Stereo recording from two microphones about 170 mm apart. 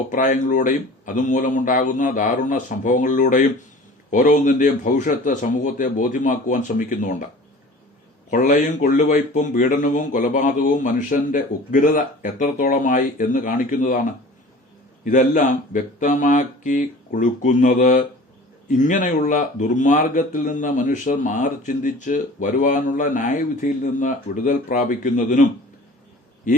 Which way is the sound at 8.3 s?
50° left (ahead or behind).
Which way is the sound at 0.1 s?
50° left (ahead or behind).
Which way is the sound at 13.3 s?
50° left (ahead or behind).